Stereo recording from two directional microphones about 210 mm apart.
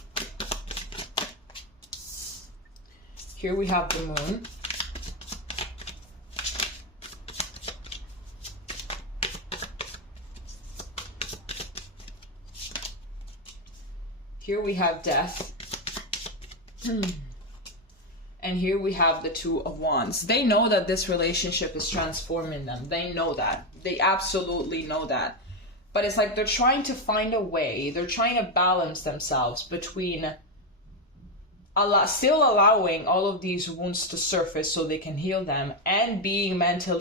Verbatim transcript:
Here we have the moon. Here we have death. And here we have the Two of Wands. They know that this relationship is transforming them. They know that. They absolutely know that. But it's like they're trying to find a way. They're trying to balance themselves between a lot, still allowing all of these wounds to surface so they can heal them, and being mentally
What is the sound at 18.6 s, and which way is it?
Speech, 45° left (ahead or behind).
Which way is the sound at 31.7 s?
45° left (ahead or behind).